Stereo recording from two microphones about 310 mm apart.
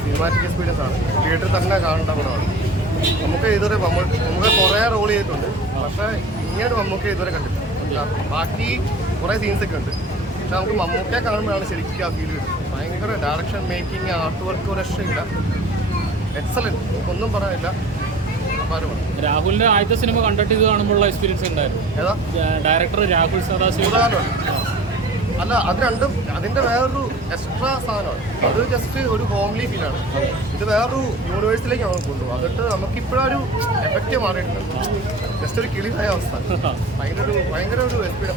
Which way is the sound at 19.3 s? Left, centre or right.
Right.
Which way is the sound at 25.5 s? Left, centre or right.
Centre.